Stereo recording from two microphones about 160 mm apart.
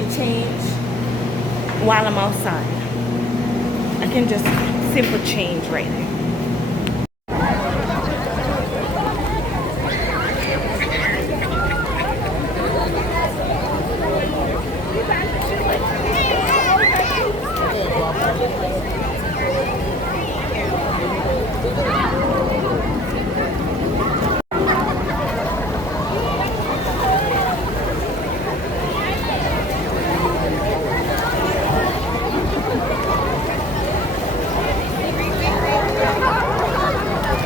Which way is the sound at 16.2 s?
50° left (ahead or behind).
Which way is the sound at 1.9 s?
10° right (ahead or behind).